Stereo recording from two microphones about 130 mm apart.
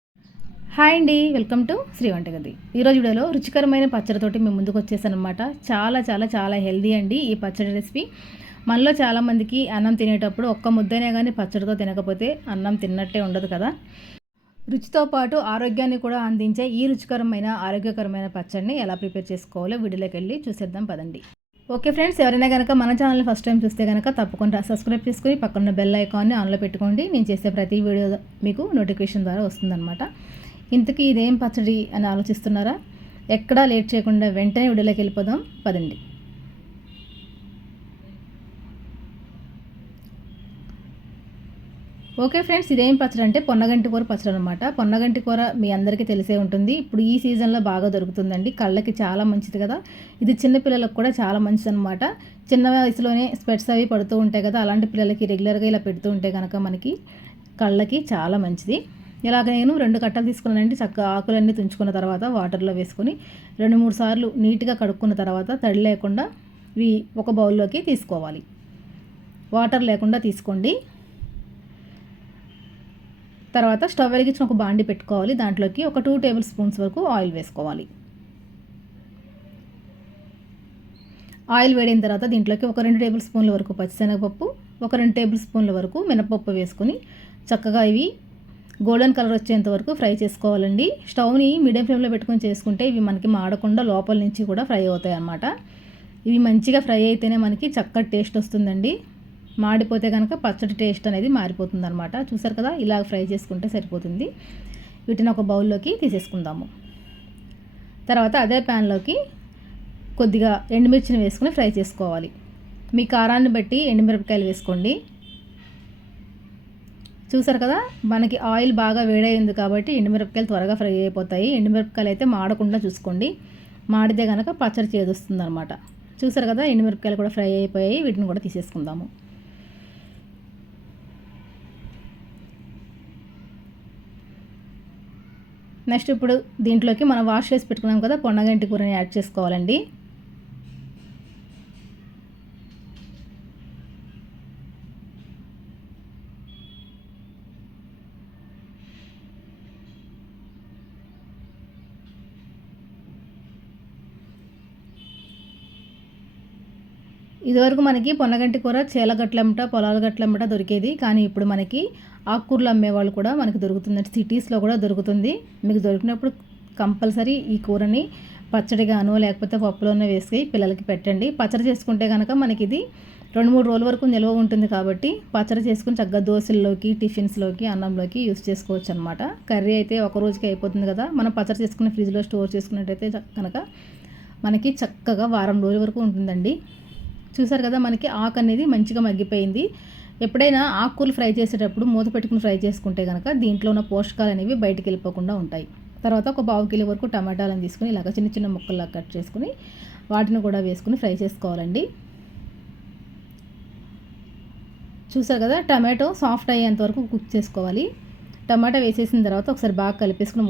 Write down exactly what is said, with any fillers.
Hi అండి, welcome to Shri వంటగది. ఈరోజు వీడియోలో రుచికరమైన పచ్చడితోటి మేము ముందుకు వచ్చేసాను అనమాట. చాలా చాలా చాలా హెల్దీ అండి ఈ పచ్చడి రెసిపీ. మనలో చాలామందికి అన్నం తినేటప్పుడు ఒక్క ముద్దనే కానీ పచ్చడితో తినకపోతే అన్నం తిన్నట్టే ఉండదు కదా. రుచితో పాటు ఆరోగ్యాన్ని కూడా అందించే ఈ రుచికరమైన ఆరోగ్యకరమైన పచ్చడిని ఎలా ప్రిపేర్ చేసుకోవాలో వీడియోలోకి వెళ్ళి చూసేద్దాం పదండి. ఓకే ఫ్రెండ్స్, ఎవరైనా కనుక మన ఛానల్ని ఫస్ట్ టైం చూస్తే కనుక తప్పకుండా సబ్స్క్రైబ్ చేసుకుని పక్కన బెల్ ఐకాన్ని ఆన్లో పెట్టుకోండి. నేను చేసే ప్రతి వీడియో మీకు నోటిఫికేషన్ ద్వారా వస్తుందన్నమాట. ఇంతకీ ఇదేం పచ్చడి అని ఆలోచిస్తున్నారా? ఎక్కడా లేట్ చేయకుండా వెంటనే వీడియోలోకి వెళ్ళిపోదాం పదండి. ఓకే ఫ్రెండ్స్, ఇదేం పచ్చడి అంటే పొన్నగంటి కూర పచ్చడి అనమాట. పొన్నగంటి కూర మీ అందరికీ తెలిసే ఉంటుంది. ఇప్పుడు ఈ సీజన్లో బాగా దొరుకుతుందండి. కళ్ళకి చాలా మంచిది కదా. ఇది చిన్నపిల్లలకు కూడా చాలా మంచిది అనమాట. చిన్న వయసులోనే స్పెట్స్ అవి పడుతూ ఉంటాయి కదా, అలాంటి పిల్లలకి రెగ్యులర్గా ఇలా పెడుతూ ఉంటే కనుక మనకి కళ్ళకి చాలా మంచిది. ఇలాగ నేను రెండు కట్టలు తీసుకున్నానండి. చక్కగా ఆకులన్నీ తుంచుకున్న తర్వాత వాటర్లో వేసుకొని రెండు మూడు సార్లు నీట్గా కడుక్కున్న తర్వాత తడి లేకుండా ఇవి ఒక బౌల్లోకి తీసుకోవాలి. వాటర్ లేకుండా తీసుకోండి. తర్వాత స్టవ్ వెలిగించిన ఒక బాండి పెట్టుకోవాలి. దాంట్లోకి ఒక టూ టేబుల్ స్పూన్స్ వరకు ఆయిల్ వేసుకోవాలి. ఆయిల్ వేడిన తర్వాత దీంట్లోకి ఒక రెండు టేబుల్ స్పూన్ల వరకు పచ్చిశనగపప్పు, ఒక రెండు టేబుల్ స్పూన్ల వరకు మినపప్పు వేసుకొని చక్కగా ఇవి గోల్డెన్ కలర్ వచ్చేంత వరకు ఫ్రై చేసుకోవాలండి. స్టవ్ని మీడియం ఫ్లేమ్లో పెట్టుకొని చేసుకుంటే ఇవి మనకి మాడకుండా లోపల నుంచి కూడా ఫ్రై అవుతాయి అన్నమాట. ఇవి మంచిగా ఫ్రై అయితేనే మనకి చక్కటి టేస్ట్ వస్తుందండి. మాడిపోతే కనుక పచ్చడి టేస్ట్ అనేది మారిపోతుంది అనమాట. చూసారు కదా, ఇలా ఫ్రై చేసుకుంటే సరిపోతుంది. వీటిని ఒక బౌల్లోకి తీసేసుకుందాము. తర్వాత అదే ప్యాన్లోకి కొద్దిగా ఎండుమిర్చిని వేసుకుని ఫ్రై చేసుకోవాలి. మీ కారాన్ని బట్టి ఎండుమిరపకాయలు వేసుకోండి. చూసారు కదా, మనకి ఆయిల్ బాగా వేడైంది కాబట్టి ఎండుమిరపకాయలు త్వరగా ఫ్రై అయిపోతాయి. ఎండుమిరపకాయలు అయితే మాడకుండా చూసుకోండి. మాడితే కనుక పచ్చడి చేదొస్తుంది అనమాట. చూసారు కదా, ఎండుమిరపకాయలు కూడా ఫ్రై అయిపోయాయి. వీటిని కూడా తీసేసుకుందాము. నెక్స్ట్ ఇప్పుడు దీంట్లోకి మనం వాష్ చేసి పెట్టుకున్నాం కదా పొన్నగంటి కూరని యాడ్ చేసుకోవాలండి. ఇదివరకు మనకి పొన్నగంటి కూర చేల గట్లమ్మట పొలాల గట్లమ్మట దొరికేది. కానీ ఇప్పుడు మనకి ఆకుకూరలు అమ్మేవాళ్ళు కూడా మనకి దొరుకుతుంది. సిటీస్లో కూడా దొరుకుతుంది. మీకు దొరికినప్పుడు కంపల్సరీ ఈ కూరని పచ్చడిగానో లేకపోతే పప్పులోనే వేసి పిల్లలకి పెట్టండి. పచ్చడి చేసుకుంటే కనుక మనకి ఇది రెండు మూడు రోజుల వరకు నిల్వ ఉంటుంది కాబట్టి పచ్చడి చేసుకుని చక్కగా దోశల్లోకి, టిఫిన్స్లోకి, అన్నంలోకి యూస్ చేసుకోవచ్చు అనమాట. కర్రీ అయితే ఒక రోజుకి అయిపోతుంది కదా. మనం పచ్చడి చేసుకుని ఫ్రిడ్జ్లో స్టోర్ చేసుకున్నట్టయితే కనుక మనకి చక్కగా వారం రోజుల వరకు ఉంటుందండి. చూసారు కదా, మనకి ఆకు అనేది మంచిగా మగ్గిపోయింది. ఎప్పుడైనా ఆకుకూరలు ఫ్రై చేసేటప్పుడు మూత పెట్టుకుని ఫ్రై చేసుకుంటే కనుక దీంట్లో ఉన్న పోషకాలు అనేవి బయటికి వెళ్ళిపోకుండా ఉంటాయి. తర్వాత ఒక పావు కిలో వరకు టమాటాలను తీసుకుని ఇలాగ చిన్న చిన్న ముక్కల్లా కట్ చేసుకుని వాటిని కూడా వేసుకుని ఫ్రై చేసుకోవాలండి. చూసారు కదా, టమాటో సాఫ్ట్ అయ్యేంత వరకు కుక్ చేసుకోవాలి. టమాటా వేసేసిన తర్వాత ఒకసారి బాగా కలిపేసుకుని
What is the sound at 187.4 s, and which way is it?
A woman's voice, 20° right (ahead or behind).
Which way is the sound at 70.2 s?
20° right (ahead or behind).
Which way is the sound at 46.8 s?
25° right (ahead or behind).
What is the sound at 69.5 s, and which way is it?
A woman's voice, 20° right (ahead or behind).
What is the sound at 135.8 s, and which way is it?
A woman's voice, 20° right (ahead or behind).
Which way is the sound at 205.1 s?
25° right (ahead or behind).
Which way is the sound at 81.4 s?
20° right (ahead or behind).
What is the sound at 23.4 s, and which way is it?
Speech, 15° right (ahead or behind).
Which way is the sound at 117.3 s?
20° right (ahead or behind).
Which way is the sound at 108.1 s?
20° right (ahead or behind).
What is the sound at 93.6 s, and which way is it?
Speech, 15° right (ahead or behind).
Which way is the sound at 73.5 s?
20° right (ahead or behind).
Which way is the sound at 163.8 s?
20° right (ahead or behind).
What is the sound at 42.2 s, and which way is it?
Speech, 25° right (ahead or behind).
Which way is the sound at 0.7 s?
15° right (ahead or behind).